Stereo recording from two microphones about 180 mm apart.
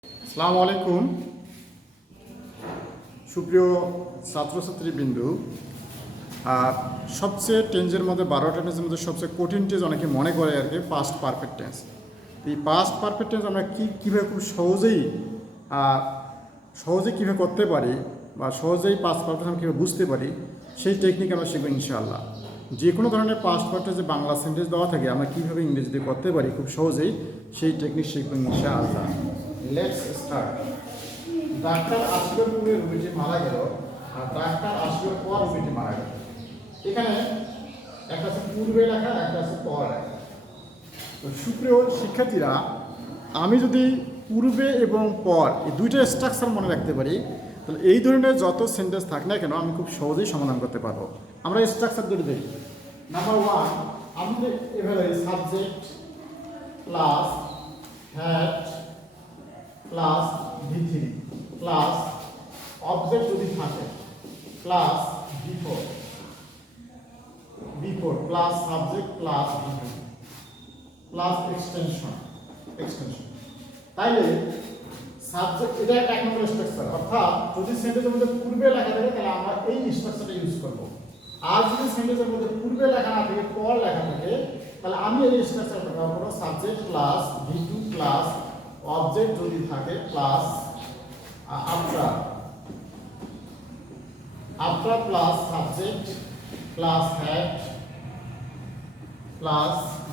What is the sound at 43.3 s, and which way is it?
A man's voice, 5° right (ahead or behind).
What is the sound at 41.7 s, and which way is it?
Speech, 15° left (ahead or behind).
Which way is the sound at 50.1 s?
15° left (ahead or behind).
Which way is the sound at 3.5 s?
15° left (ahead or behind).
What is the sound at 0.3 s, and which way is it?
A man's voice, 10° left (ahead or behind).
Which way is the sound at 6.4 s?
Centre (ahead or behind).